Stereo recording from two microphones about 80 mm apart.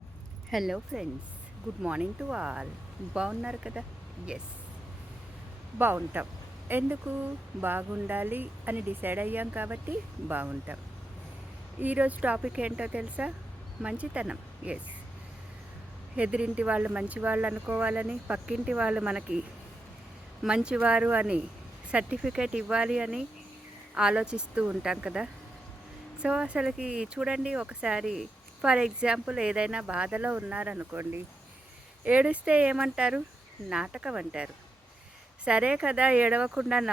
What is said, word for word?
Hello friends, good morning to all. బాగున్నారు కదా? Yes, బాగుంటాం. ఎందుకు బాగుండాలి అని డిసైడ్ అయ్యాం కాబట్టి బాగుంటాం. ఈరోజు టాపిక్ ఏంటో తెలుసా? మంచితనం. ఎస్, ఎదురింటి వాళ్ళు మంచివాళ్ళు అనుకోవాలని, పక్కింటి వాళ్ళు మనకి మంచివారు అని సర్టిఫికేట్ ఇవ్వాలి అని ఆలోచిస్తూ ఉంటాం కదా. సో అసలుకి చూడండి, ఒకసారి ఫర్ ఎగ్జాంపుల్ ఏదైనా బాధలో ఉన్నారనుకోండి, ఏడిస్తే ఏమంటారు? నాటకం అంటారు. సరే కదా, ఏడవకుండా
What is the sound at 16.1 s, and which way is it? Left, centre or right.
Speech, centre.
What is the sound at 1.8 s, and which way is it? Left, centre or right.
Speech, centre.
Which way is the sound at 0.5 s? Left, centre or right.
Centre.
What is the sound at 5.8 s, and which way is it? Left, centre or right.
Speech, right.